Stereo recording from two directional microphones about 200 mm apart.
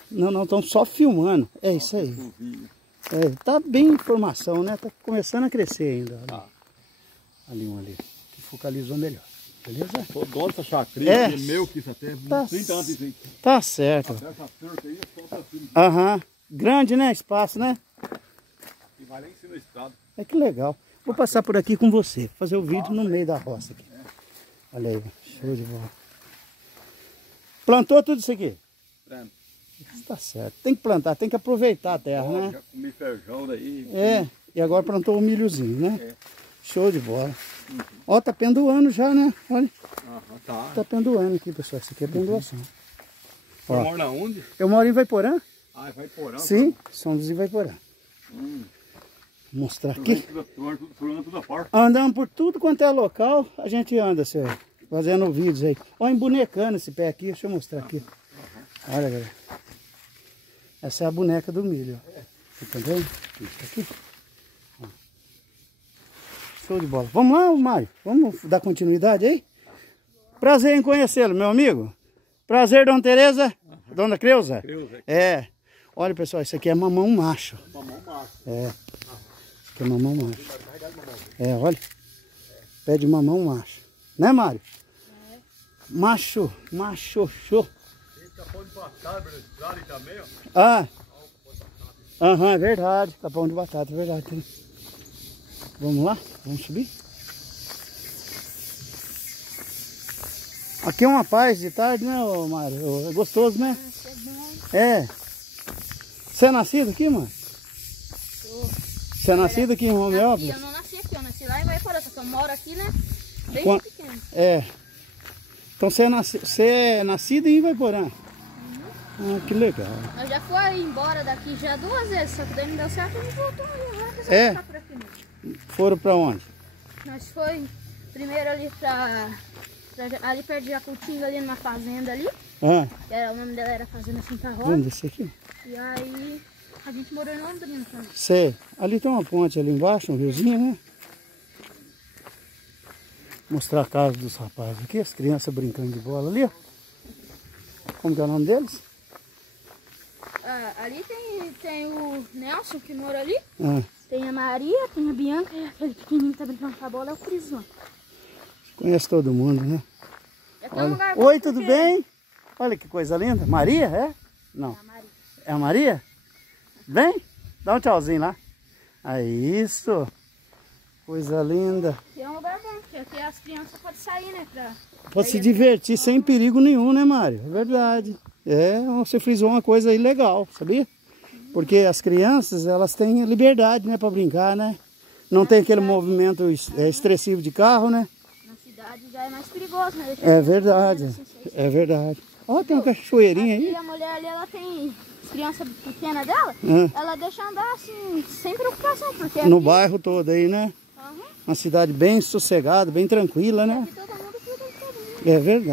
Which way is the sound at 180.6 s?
30° right (ahead or behind).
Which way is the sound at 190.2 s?
25° right (ahead or behind).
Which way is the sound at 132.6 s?
40° right (ahead or behind).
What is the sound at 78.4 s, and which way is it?
Speech, 15° right (ahead or behind).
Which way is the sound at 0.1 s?
30° right (ahead or behind).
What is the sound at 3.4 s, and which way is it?
Speech, 30° right (ahead or behind).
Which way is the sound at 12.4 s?
45° left (ahead or behind).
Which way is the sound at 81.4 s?
25° right (ahead or behind).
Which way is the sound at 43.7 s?
35° right (ahead or behind).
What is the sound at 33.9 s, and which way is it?
Speech, 25° right (ahead or behind).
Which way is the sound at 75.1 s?
Centre (ahead or behind).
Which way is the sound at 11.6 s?
55° left (ahead or behind).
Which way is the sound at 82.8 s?
20° right (ahead or behind).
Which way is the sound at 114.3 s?
30° right (ahead or behind).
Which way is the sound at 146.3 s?
15° right (ahead or behind).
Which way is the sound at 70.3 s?
10° right (ahead or behind).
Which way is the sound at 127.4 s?
50° right (ahead or behind).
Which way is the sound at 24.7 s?
20° right (ahead or behind).